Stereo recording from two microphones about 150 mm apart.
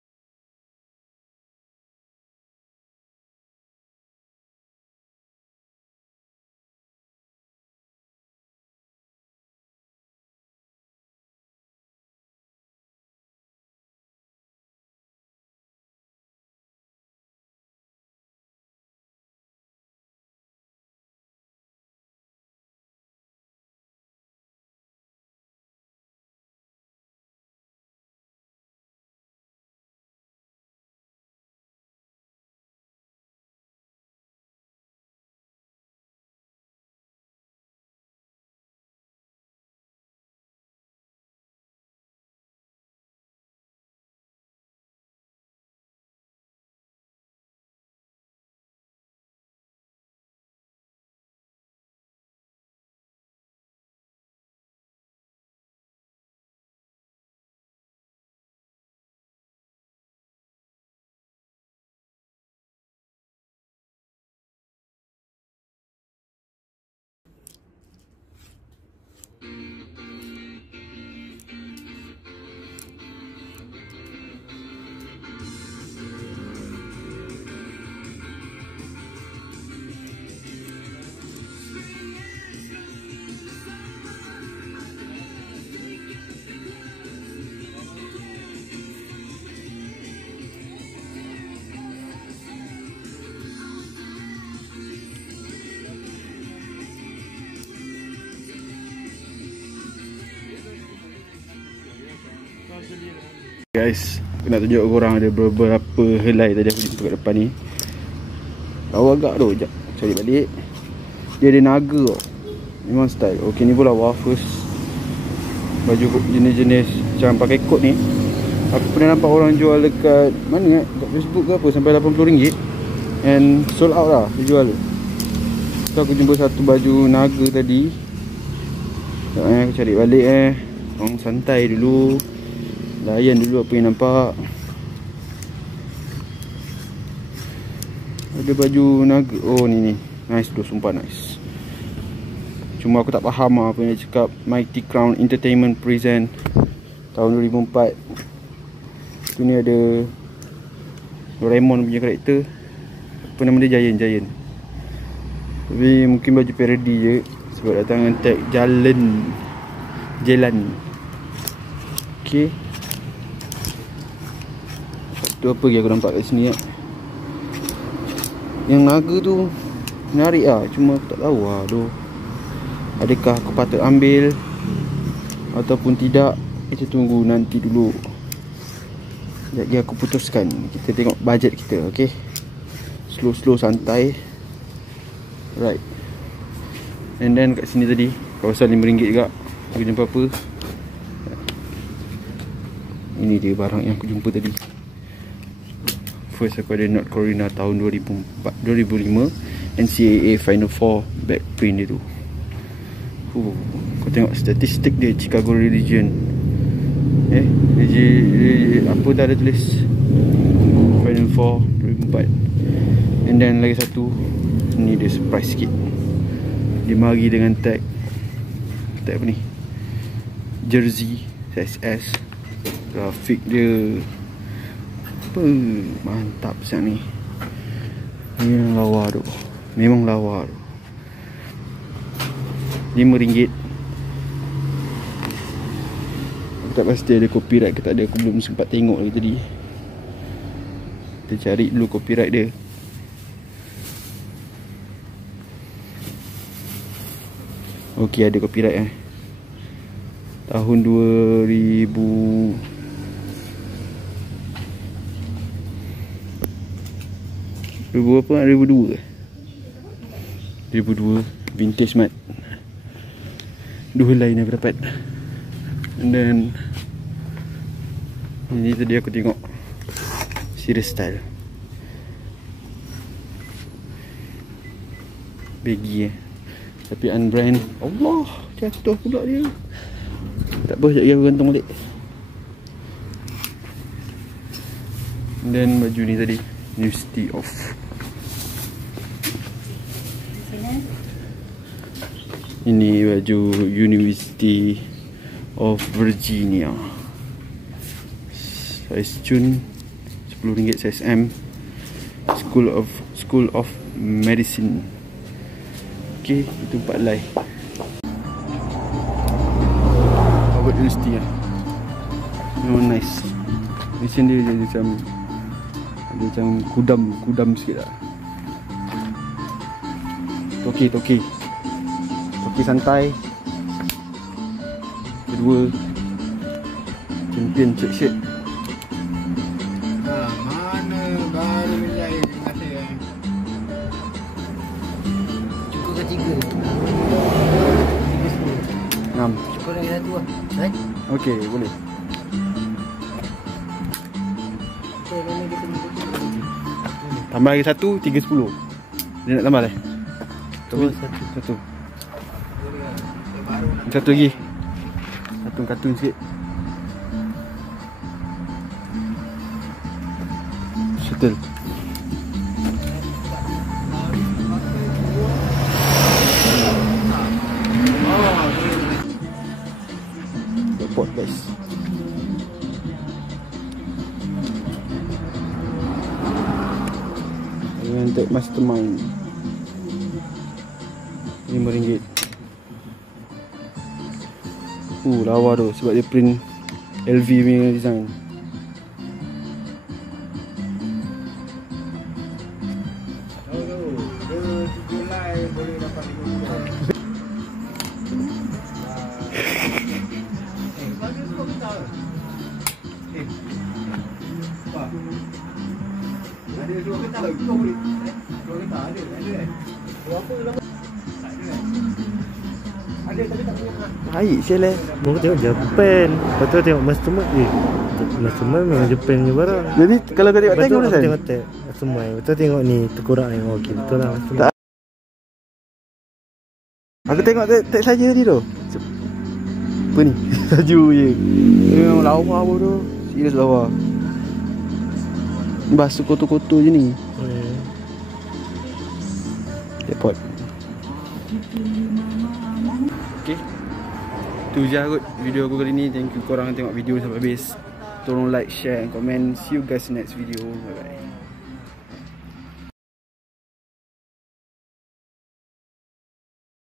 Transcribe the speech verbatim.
Guys, aku nak tunjuk korang ada beberapa helai tadi aku jumpa kat depan ni. Lawa agak tu, sekejap cari balik. Dia ada naga tau. Memang style. Ok, ni pun lawa first. Baju jenis-jenis macam pakai kot ni aku pernah nampak orang jual dekat mana eh? Kat Facebook ke apa, sampai lapan puluh ringgit. And sold out lah dia jual tu. So aku jumpa satu baju naga tadi. Sekejap eh, aku cari balik eh. Orang santai dulu, layan dulu apa yang nampak. Ada baju naga. Oh ni ni. Nice bro, sumpah nice. Cuma aku tak faham lah apa yang dia cakap. Mighty Crown Entertainment present tahun dua ribu empat. Tu ni ada Doraemon punya karakter. Apa nama dia? Giant Giant. Tapi mungkin baju parody je, sebab datang dengan tag Jalan Jalan. Okay, tu apa lagi aku nampak kat sini lah. Yang naga tu menarik lah, cuma aku tak tahu lah tu adakah aku patut ambil ataupun tidak. Kita tunggu nanti dulu. Jadi aku putuskan. Kita tengok bajet kita. Okay, slow-slow santai. Right. And then kat sini tadi kawasan lima ringgit juga aku jumpa apa. Ini dia barang yang aku jumpa tadi. First aku ada North Carolina tahun dua ribu empat, dua ribu lima N C A A Final Four back print dia tu. uh, Kau tengok statistik dia, Chicago Religion. Eh regi, apa dah ada tulis Final Four dua ribu empat. And then lagi satu, ni dia surprise sikit. Dia mari dengan tag Tag apa ni, jersey S S. Grafik dia apa, mantap siap ni. Ni yang lawa tu, memang lawa tu. lima ringgit. Aku tak pasti ada copyright ke tak ada, aku belum sempat tengok lagi tadi. Kita cari dulu copyright dia. Okey, ada copyright eh. Tahun dua ribu dua ribu apa? dua ribu dua dua ribu dua vintage mat. Dua line aku dapat. Dan ini tadi aku tengok serious style baggy eh. Tapi unbrand. Allah, jatuh pula dia. Tak apa, sekejap lagi aku gantung balik. Dan baju ni tadi University of Ini baju University of Virginia. Saiz cun sepuluh ringgit, saiz M. School of School of Medicine. Okey, itu empat lai. Harvard University lah. Memang nice. Design dia jadi macam ada macam kudam, kudam sikit lah. Toki, toki. Toki santai. Kedua Champion check shirt. Ha, mana baru nilai kata kan. Cukup ke tiga? Tiga sepuluh. Enam. Cukup lagi satu lah. Eh? Okey, boleh. Tambah lagi satu, tiga sepuluh. Dia nak tambah lah. Satu. Satu. Satu. Satu lagi. Kartun-kartun sikit. Shuttle. Report guys. Untuk mastermind lima ringgit. Uh, lawa tu sebab dia print L V punya design. Ada dua kertas lagi kau boleh. Dua kertas ada, ada kan? Berapa lama? Tak ada kan? Ada tapi tak punya. Baik sial eh. Baru tengok Japan. Lepas tu tengok Mastermind. Eh, Mastermind memang Japan punya barang. Jadi kalau kau tengok tag mana San? Tengok tag Mastermind. Lepas tu tengok ni terkorak ni. Okey, betul lah Mastermind. Aku tengok tag, tag saja tadi tu. Apa ni? Saju je. Memang lawa pun tu. Serius lawa. Basuh kotor-kotor je ni. Hmm. Depot. Okay, tu je kot video aku kali ni. Thank you korang tengok video sampai habis. Tolong like, share and comment. See you guys next video. Bye bye.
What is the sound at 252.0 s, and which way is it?
Speech, 5° left (ahead or behind).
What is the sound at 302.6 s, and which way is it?
Speech, 5° left (ahead or behind).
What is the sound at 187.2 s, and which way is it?
Speech, 20° left (ahead or behind).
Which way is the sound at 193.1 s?
20° left (ahead or behind).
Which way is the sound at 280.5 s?
35° left (ahead or behind).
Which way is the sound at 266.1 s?
25° left (ahead or behind).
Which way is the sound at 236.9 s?
60° left (ahead or behind).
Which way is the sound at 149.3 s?
25° left (ahead or behind).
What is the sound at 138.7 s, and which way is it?
Speech, 25° left (ahead or behind).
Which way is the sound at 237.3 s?
50° left (ahead or behind).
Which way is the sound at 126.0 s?
25° left (ahead or behind).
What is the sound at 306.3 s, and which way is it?
Speech, centre (ahead or behind).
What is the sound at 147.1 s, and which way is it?
Speech, 20° left (ahead or behind).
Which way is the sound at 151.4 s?
5° left (ahead or behind).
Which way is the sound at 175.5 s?
25° left (ahead or behind).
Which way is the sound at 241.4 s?
25° left (ahead or behind).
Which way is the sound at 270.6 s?
20° left (ahead or behind).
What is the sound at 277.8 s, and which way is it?
Speech, centre (ahead or behind).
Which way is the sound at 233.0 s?
5° left (ahead or behind).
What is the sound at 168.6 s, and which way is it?
Speech, 30° left (ahead or behind).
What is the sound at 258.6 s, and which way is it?
A man's voice, 20° left (ahead or behind).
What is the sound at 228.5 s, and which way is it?
Speech, 15° left (ahead or behind).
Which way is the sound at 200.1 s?
30° left (ahead or behind).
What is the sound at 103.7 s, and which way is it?
Speech, centre (ahead or behind).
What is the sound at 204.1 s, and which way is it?
Speech, 20° left (ahead or behind).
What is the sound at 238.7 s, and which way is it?
Speech, 45° left (ahead or behind).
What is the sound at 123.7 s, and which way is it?
Speech, 25° left (ahead or behind).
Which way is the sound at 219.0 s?
5° left (ahead or behind).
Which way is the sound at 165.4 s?
25° left (ahead or behind).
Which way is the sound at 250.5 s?
5° left (ahead or behind).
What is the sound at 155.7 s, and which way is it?
Speech, 20° left (ahead or behind).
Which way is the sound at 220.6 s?
5° left (ahead or behind).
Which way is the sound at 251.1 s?
10° left (ahead or behind).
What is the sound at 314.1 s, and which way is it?
Speech, 15° right (ahead or behind).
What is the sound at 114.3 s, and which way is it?
Speech, 15° left (ahead or behind).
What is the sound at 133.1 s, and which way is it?
Speech, 30° left (ahead or behind).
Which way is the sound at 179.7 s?
15° left (ahead or behind).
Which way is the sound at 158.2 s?
Centre (ahead or behind).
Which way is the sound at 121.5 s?
40° left (ahead or behind).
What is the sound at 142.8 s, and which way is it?
Speech, 5° left (ahead or behind).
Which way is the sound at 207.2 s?
15° left (ahead or behind).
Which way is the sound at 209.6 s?
35° left (ahead or behind).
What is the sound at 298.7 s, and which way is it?
Speech, 15° left (ahead or behind).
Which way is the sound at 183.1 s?
20° left (ahead or behind).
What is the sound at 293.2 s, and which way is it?
Speech, 30° left (ahead or behind).